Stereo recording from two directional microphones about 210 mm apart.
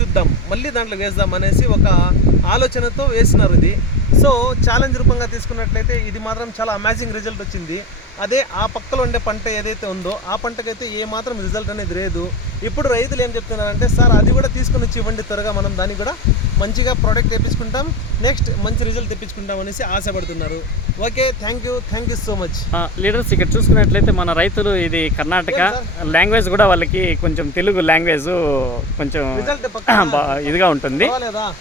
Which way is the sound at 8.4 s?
15° left (ahead or behind).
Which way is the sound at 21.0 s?
30° left (ahead or behind).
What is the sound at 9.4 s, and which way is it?
Speech, 35° left (ahead or behind).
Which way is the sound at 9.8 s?
15° left (ahead or behind).